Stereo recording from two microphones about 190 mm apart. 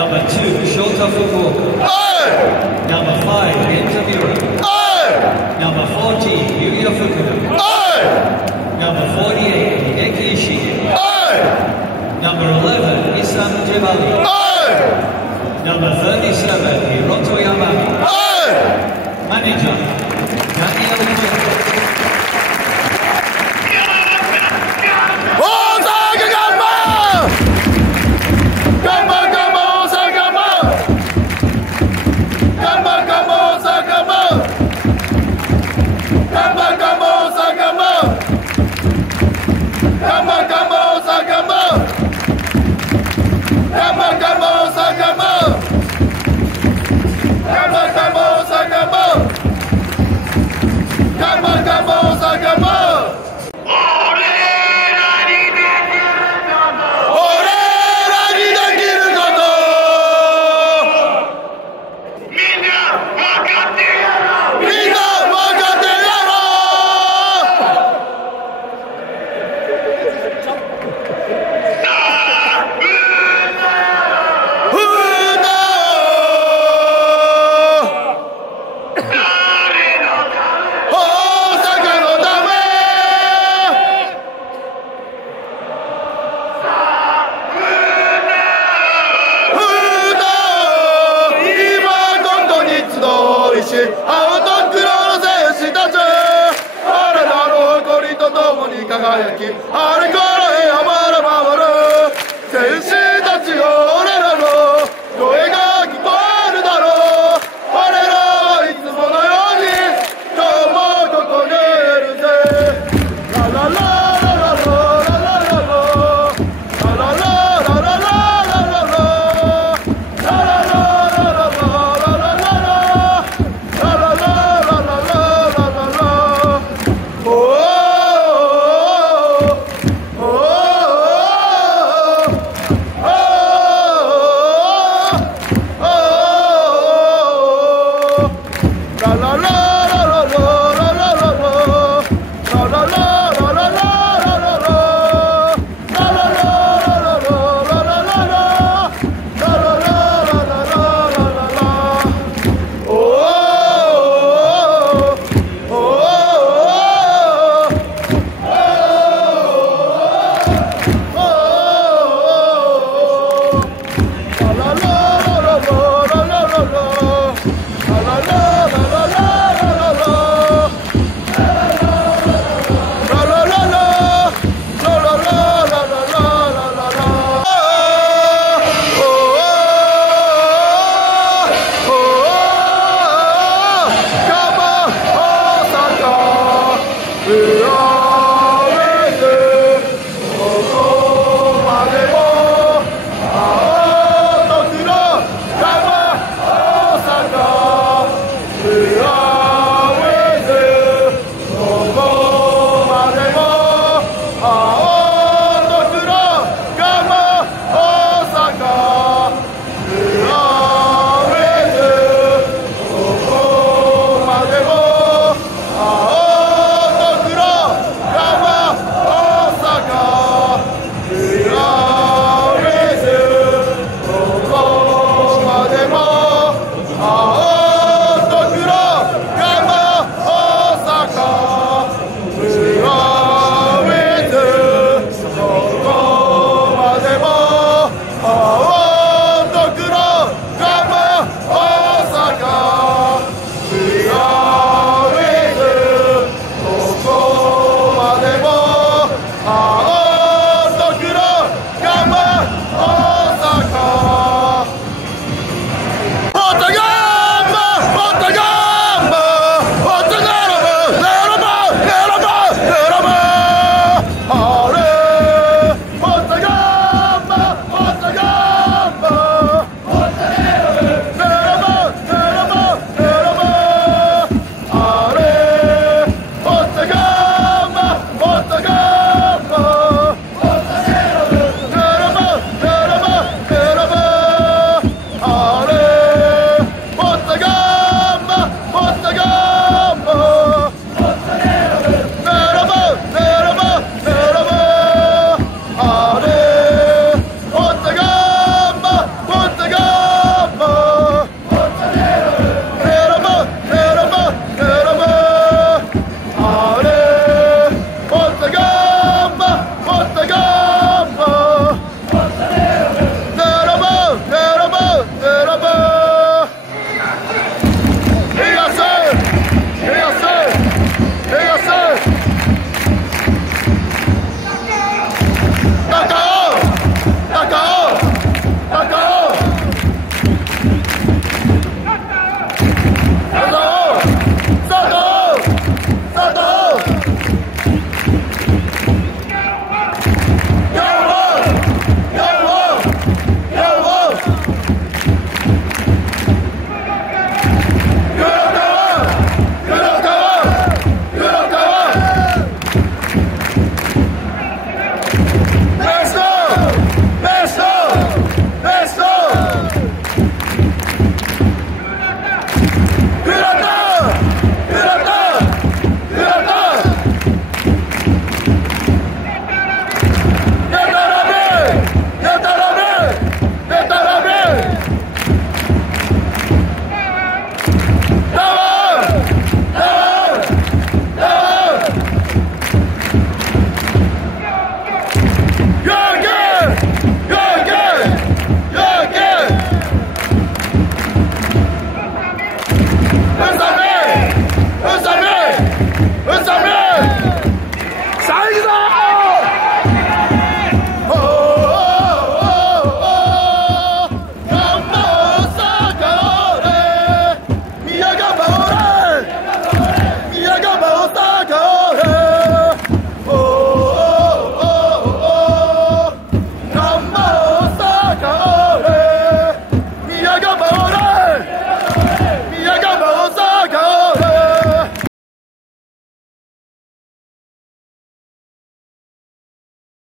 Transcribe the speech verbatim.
Number two, Shota Fukuoka. Aye. Number five, Genta Miura. Aye. Number fourteen, Yuya Fukuda. Aye. Number forty-eight, Hideki Ishii. Aye. Number eleven, Isam Jebali. Aye. Number thirty-seven, Hiroto Yamami. Aye. Manager, Daniel Jones.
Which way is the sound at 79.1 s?
50° right (ahead or behind).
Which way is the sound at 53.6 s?
50° right (ahead or behind).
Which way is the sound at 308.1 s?
5° right (ahead or behind).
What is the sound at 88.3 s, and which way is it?
Crowd, 50° right (ahead or behind).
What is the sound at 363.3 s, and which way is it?
Crowd, 15° right (ahead or behind).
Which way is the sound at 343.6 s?
15° right (ahead or behind).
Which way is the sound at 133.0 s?
5° right (ahead or behind).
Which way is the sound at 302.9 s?
Centre (ahead or behind).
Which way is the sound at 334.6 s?
10° right (ahead or behind).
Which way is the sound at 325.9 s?
Centre (ahead or behind).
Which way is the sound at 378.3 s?
10° right (ahead or behind).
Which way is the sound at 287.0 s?
5° right (ahead or behind).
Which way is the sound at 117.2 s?
5° right (ahead or behind).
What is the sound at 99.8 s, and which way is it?
Chant, 5° right (ahead or behind).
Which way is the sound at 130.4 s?
15° right (ahead or behind).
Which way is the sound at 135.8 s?
5° right (ahead or behind).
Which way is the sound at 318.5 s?
Centre (ahead or behind).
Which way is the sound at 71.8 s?
50° right (ahead or behind).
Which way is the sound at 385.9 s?
10° right (ahead or behind).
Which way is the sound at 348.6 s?
15° right (ahead or behind).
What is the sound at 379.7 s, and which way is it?
Crowd, 10° right (ahead or behind).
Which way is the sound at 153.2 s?
5° right (ahead or behind).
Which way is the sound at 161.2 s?
20° right (ahead or behind).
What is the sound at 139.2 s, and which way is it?
Music, 5° right (ahead or behind).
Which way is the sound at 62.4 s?
45° right (ahead or behind).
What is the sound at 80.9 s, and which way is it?
Chant, 5° right (ahead or behind).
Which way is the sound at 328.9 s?
10° right (ahead or behind).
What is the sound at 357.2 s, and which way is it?
Crowd, 15° right (ahead or behind).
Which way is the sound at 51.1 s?
Centre (ahead or behind).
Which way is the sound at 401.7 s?
15° right (ahead or behind).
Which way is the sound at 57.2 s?
5° right (ahead or behind).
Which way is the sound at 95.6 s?
Centre (ahead or behind).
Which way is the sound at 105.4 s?
5° right (ahead or behind).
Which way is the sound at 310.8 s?
5° right (ahead or behind).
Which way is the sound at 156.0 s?
5° right (ahead or behind).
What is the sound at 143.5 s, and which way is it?
Music, 10° right (ahead or behind).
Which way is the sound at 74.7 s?
Centre (ahead or behind).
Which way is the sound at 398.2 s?
15° right (ahead or behind).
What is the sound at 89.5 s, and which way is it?
Chant, centre (ahead or behind).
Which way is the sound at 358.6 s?
15° right (ahead or behind).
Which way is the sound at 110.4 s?
Centre (ahead or behind).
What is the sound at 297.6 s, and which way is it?
Music, 5° right (ahead or behind).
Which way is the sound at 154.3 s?
5° right (ahead or behind).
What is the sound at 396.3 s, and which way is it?
Battle cry, 5° right (ahead or behind).